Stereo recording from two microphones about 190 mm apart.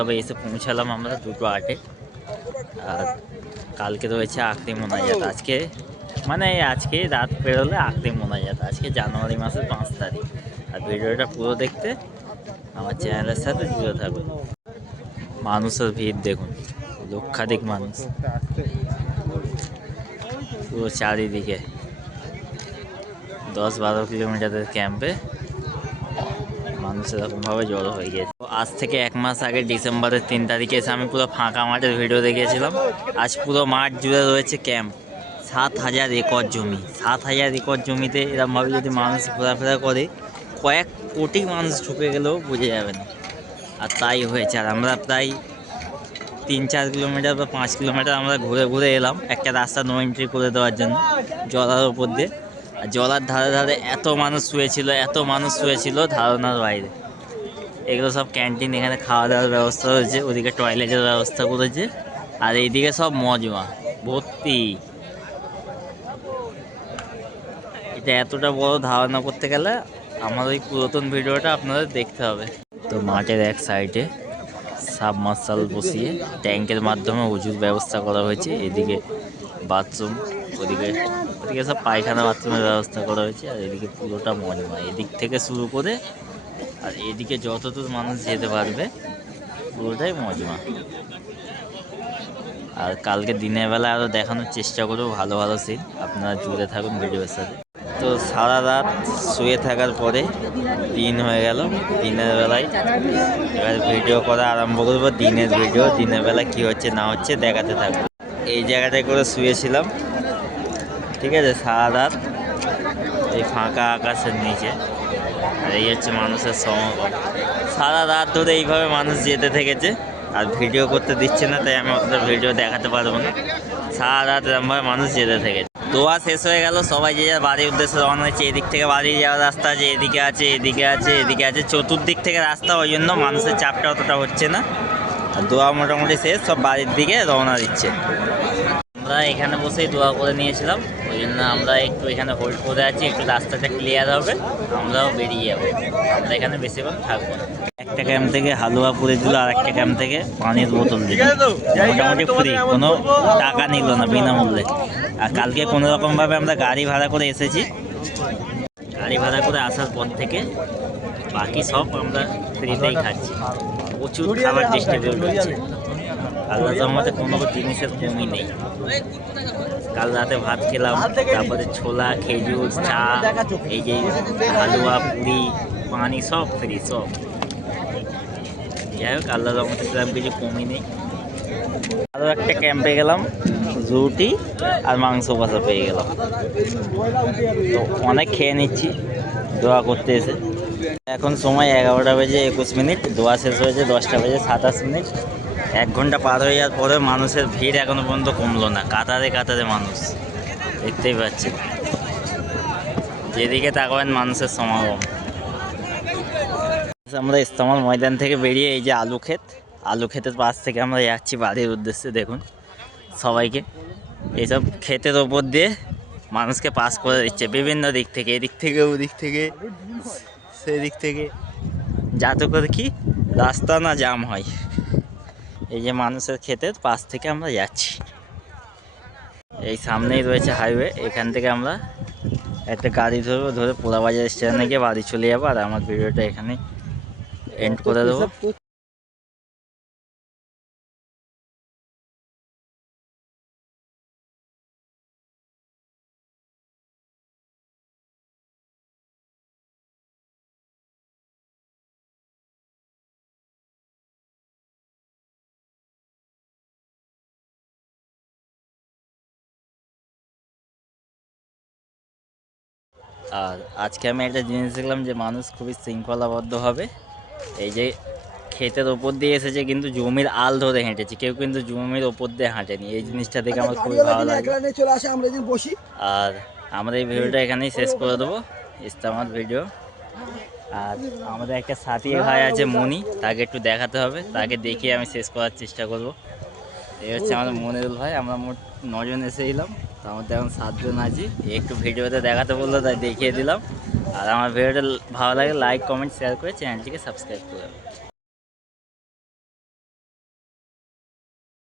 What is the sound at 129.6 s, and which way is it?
Speech, centre (ahead or behind).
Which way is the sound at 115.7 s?
5° right (ahead or behind).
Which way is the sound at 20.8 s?
Centre (ahead or behind).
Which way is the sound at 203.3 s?
Centre (ahead or behind).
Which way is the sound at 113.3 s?
Centre (ahead or behind).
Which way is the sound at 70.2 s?
15° left (ahead or behind).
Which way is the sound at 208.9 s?
Centre (ahead or behind).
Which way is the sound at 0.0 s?
5° left (ahead or behind).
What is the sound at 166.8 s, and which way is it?
A man's voice, 5° left (ahead or behind).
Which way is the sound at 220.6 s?
Centre (ahead or behind).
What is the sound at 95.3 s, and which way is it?
Speech, centre (ahead or behind).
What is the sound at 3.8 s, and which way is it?
Speech, centre (ahead or behind).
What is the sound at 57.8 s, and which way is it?
Speech, 5° left (ahead or behind).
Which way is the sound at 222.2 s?
20° left (ahead or behind).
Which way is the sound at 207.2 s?
20° right (ahead or behind).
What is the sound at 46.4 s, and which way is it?
Speech, centre (ahead or behind).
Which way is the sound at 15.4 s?
5° left (ahead or behind).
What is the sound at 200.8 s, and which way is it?
Speech, centre (ahead or behind).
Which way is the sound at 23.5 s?
5° left (ahead or behind).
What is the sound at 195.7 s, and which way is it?
Speech, 15° left (ahead or behind).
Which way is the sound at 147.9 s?
Centre (ahead or behind).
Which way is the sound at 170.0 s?
5° left (ahead or behind).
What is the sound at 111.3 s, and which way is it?
Speech, centre (ahead or behind).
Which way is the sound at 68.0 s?
10° left (ahead or behind).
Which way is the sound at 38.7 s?
15° right (ahead or behind).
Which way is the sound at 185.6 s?
5° left (ahead or behind).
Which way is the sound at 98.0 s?
5° left (ahead or behind).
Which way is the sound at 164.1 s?
Centre (ahead or behind).